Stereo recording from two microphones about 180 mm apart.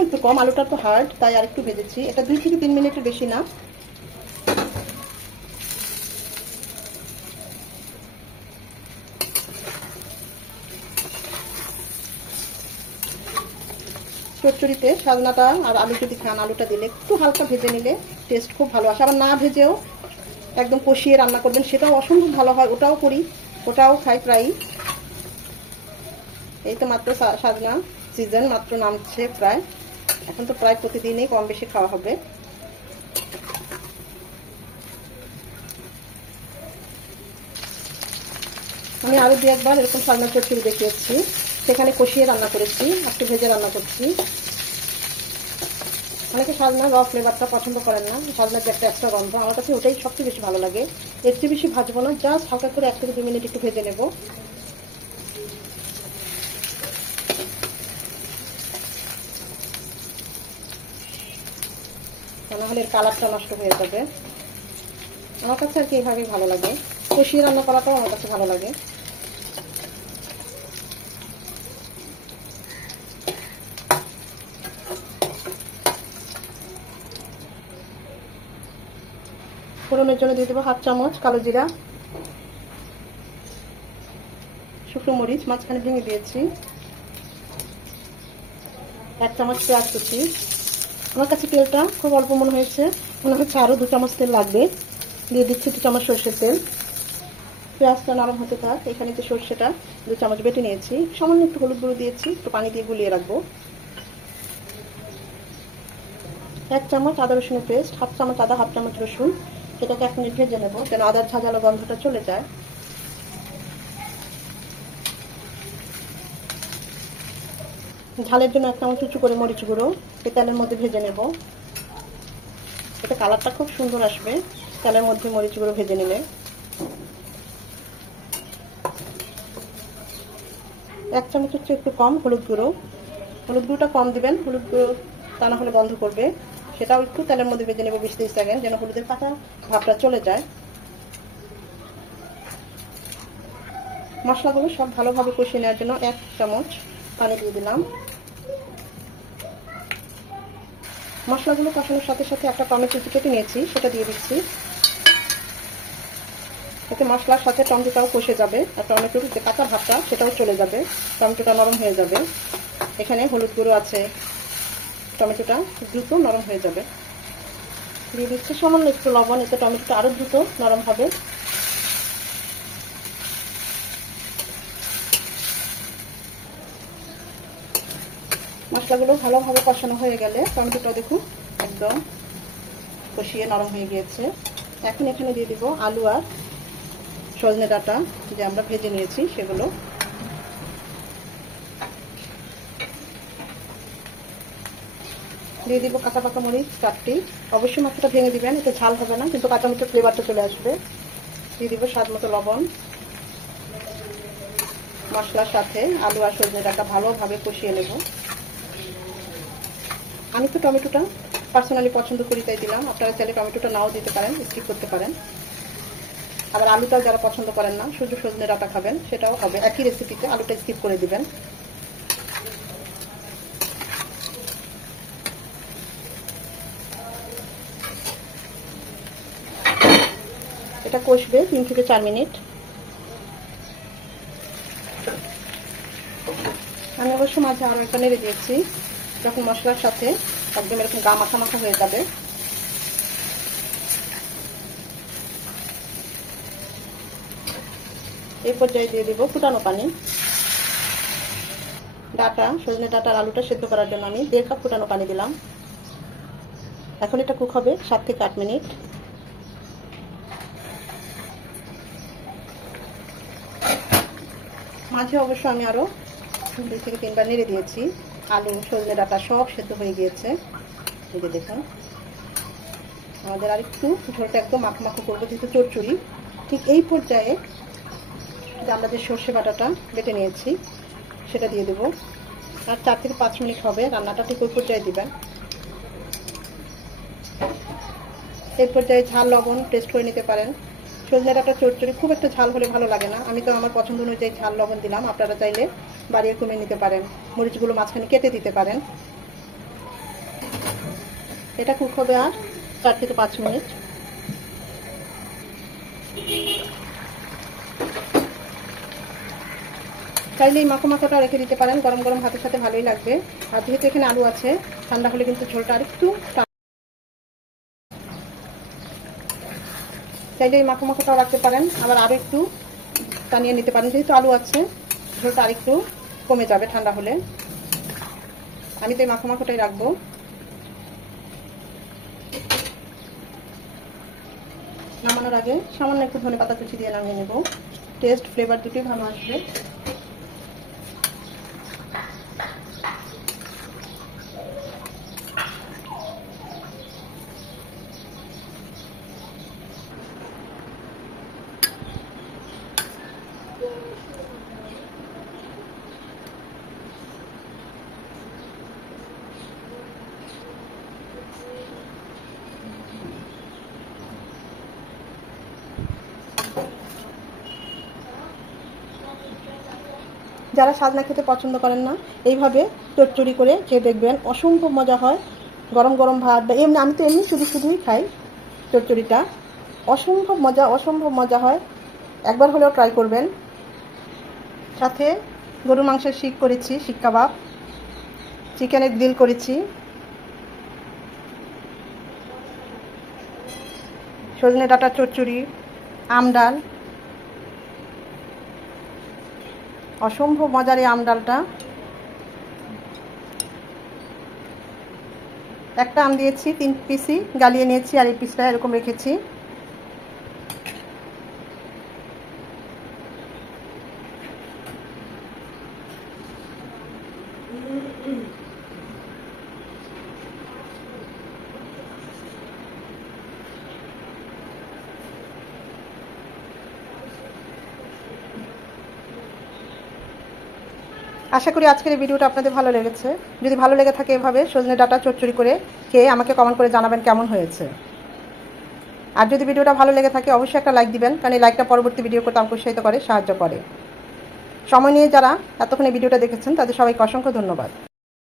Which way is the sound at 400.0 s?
Centre (ahead or behind).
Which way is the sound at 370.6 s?
15° right (ahead or behind).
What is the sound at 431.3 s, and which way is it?
A woman's voice, centre (ahead or behind).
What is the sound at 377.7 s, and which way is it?
A woman's voice, 25° right (ahead or behind).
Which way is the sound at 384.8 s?
Centre (ahead or behind).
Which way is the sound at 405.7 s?
Centre (ahead or behind).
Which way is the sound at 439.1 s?
Centre (ahead or behind).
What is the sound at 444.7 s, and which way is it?
A woman's voice, centre (ahead or behind).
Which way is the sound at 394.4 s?
5° right (ahead or behind).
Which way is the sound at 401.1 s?
Centre (ahead or behind).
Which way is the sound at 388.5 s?
Centre (ahead or behind).